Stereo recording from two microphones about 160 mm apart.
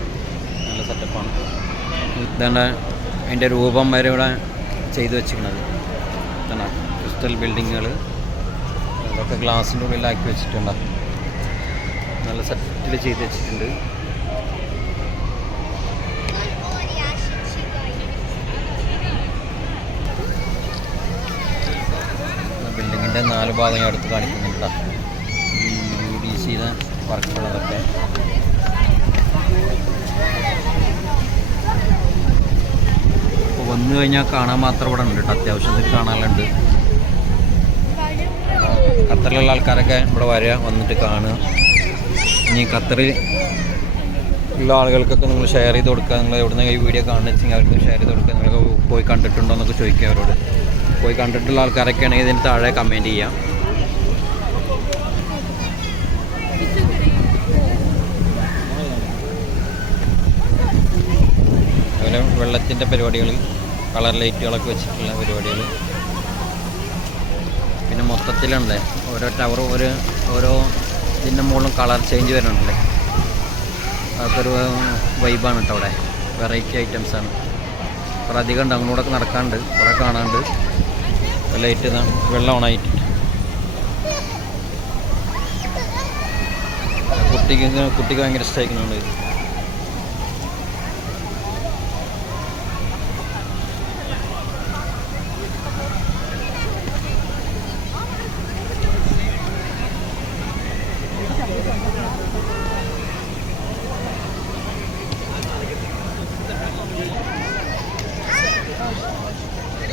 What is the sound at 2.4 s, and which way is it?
Speech, 15° right (ahead or behind).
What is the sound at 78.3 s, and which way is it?
Speech, 10° right (ahead or behind).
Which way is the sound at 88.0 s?
5° right (ahead or behind).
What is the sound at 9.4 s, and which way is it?
Speech, 15° right (ahead or behind).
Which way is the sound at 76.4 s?
5° right (ahead or behind).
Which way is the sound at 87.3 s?
5° right (ahead or behind).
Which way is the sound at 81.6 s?
10° right (ahead or behind).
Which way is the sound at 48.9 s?
10° right (ahead or behind).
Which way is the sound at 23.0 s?
20° right (ahead or behind).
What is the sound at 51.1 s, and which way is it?
Speech, 5° left (ahead or behind).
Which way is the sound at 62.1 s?
5° right (ahead or behind).